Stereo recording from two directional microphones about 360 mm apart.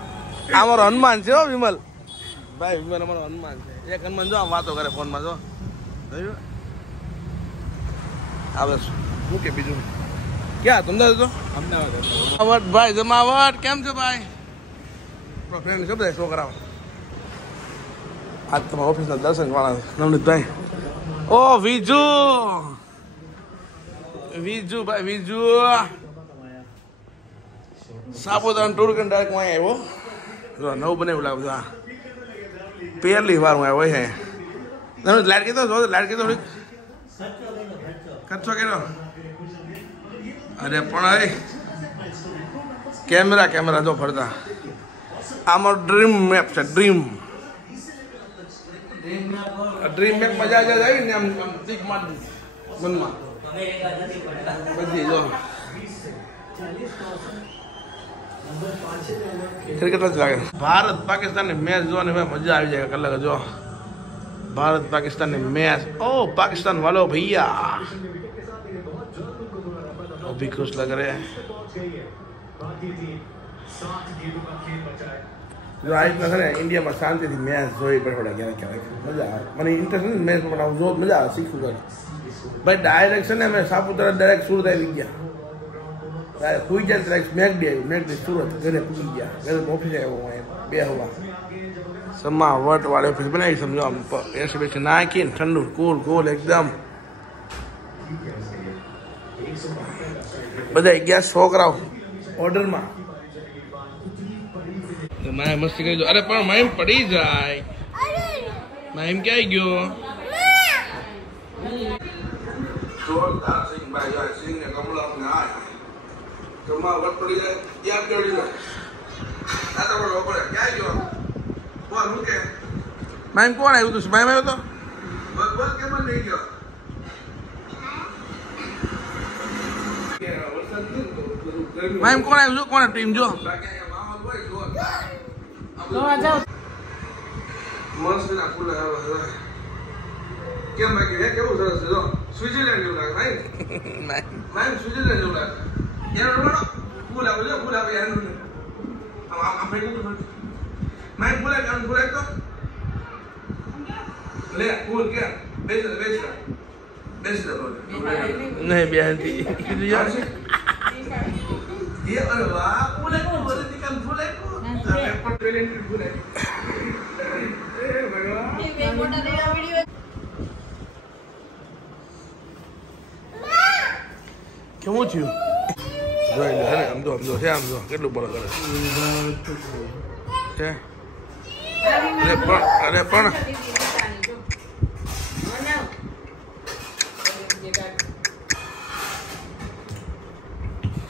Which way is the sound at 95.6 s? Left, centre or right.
Centre.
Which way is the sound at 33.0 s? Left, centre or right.
Centre.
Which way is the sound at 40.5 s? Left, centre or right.
Centre.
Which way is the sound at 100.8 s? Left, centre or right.
Centre.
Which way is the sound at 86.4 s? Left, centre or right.
Centre.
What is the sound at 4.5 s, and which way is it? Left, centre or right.
A man's voice, centre.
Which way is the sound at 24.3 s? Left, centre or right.
Centre.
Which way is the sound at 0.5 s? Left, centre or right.
Centre.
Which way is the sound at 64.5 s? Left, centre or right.
Centre.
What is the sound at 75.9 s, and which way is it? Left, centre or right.
A man's voice, centre.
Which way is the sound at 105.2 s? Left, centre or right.
Centre.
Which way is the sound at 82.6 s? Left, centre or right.
Centre.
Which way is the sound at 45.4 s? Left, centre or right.
Centre.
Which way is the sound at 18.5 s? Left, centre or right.
Centre.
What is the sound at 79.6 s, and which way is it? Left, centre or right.
A man's voice, centre.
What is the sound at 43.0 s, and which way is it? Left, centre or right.
A man's voice, centre.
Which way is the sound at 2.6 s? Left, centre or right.
Centre.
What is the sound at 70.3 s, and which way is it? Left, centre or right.
A man's voice, centre.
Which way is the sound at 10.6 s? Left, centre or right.
Centre.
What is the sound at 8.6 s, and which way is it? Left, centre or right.
A man's voice, centre.